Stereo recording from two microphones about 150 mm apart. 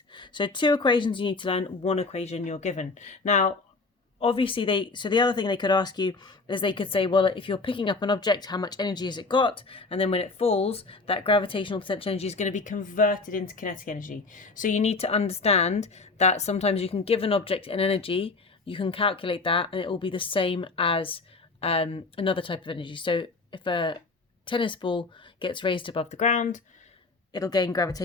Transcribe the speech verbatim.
So two equations you need to learn, one equation you're given. Now, obviously, they so the other thing they could ask you is they could say, well, if you're picking up an object, how much energy has it got? And then when it falls, that gravitational potential energy is going to be converted into kinetic energy. So you need to understand that sometimes you can give an object an energy, you can calculate that, and it will be the same as um, another type of energy. So if a tennis ball gets raised above the ground, it'll gain gravitational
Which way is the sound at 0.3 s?
30° left (ahead or behind).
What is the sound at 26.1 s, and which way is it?
Speech, 55° left (ahead or behind).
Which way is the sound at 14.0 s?
60° left (ahead or behind).